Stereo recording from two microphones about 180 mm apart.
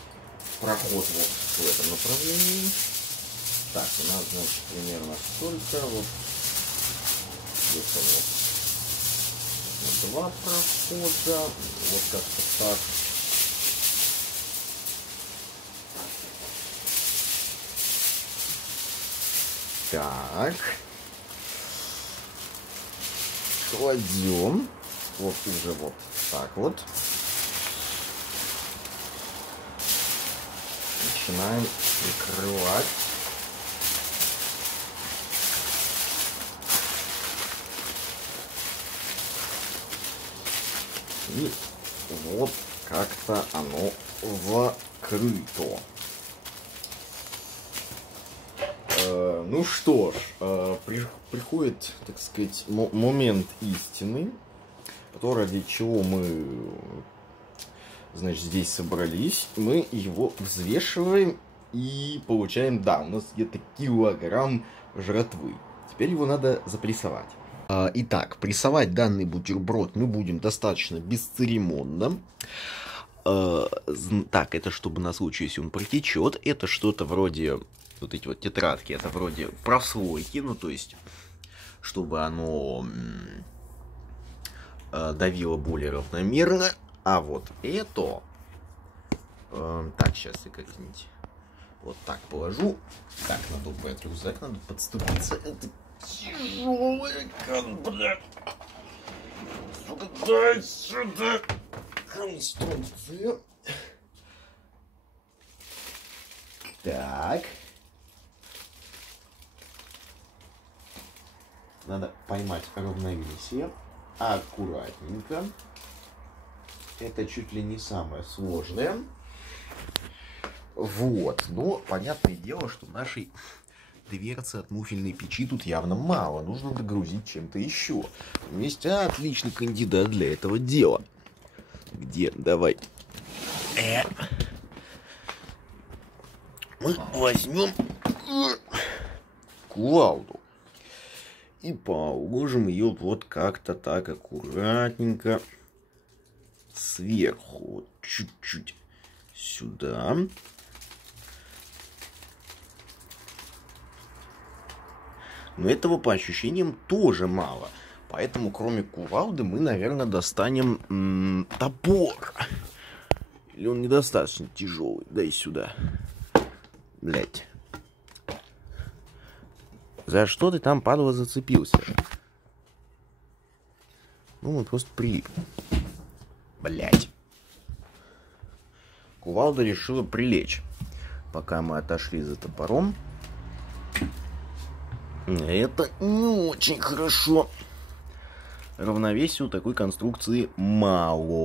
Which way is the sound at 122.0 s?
15° right (ahead or behind).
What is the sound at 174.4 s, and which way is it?
Speech, 20° right (ahead or behind).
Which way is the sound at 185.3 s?
10° right (ahead or behind).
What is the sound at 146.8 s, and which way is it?
Speech, 10° left (ahead or behind).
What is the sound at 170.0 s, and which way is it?
Speech, 10° right (ahead or behind).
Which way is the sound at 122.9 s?
Centre (ahead or behind).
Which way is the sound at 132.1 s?
15° left (ahead or behind).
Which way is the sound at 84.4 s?
5° left (ahead or behind).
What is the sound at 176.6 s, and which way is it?
Speech, 5° right (ahead or behind).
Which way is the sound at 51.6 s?
25° left (ahead or behind).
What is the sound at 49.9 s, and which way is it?
Speech, 15° left (ahead or behind).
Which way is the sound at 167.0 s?
15° right (ahead or behind).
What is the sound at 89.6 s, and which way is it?
Speech, 10° left (ahead or behind).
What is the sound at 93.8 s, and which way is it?
Speech, 40° left (ahead or behind).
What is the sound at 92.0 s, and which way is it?
Speech, 15° left (ahead or behind).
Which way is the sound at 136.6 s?
5° left (ahead or behind).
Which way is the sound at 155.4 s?
5° left (ahead or behind).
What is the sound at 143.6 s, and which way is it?
Speech, 10° left (ahead or behind).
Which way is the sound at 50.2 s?
35° left (ahead or behind).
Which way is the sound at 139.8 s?
5° left (ahead or behind).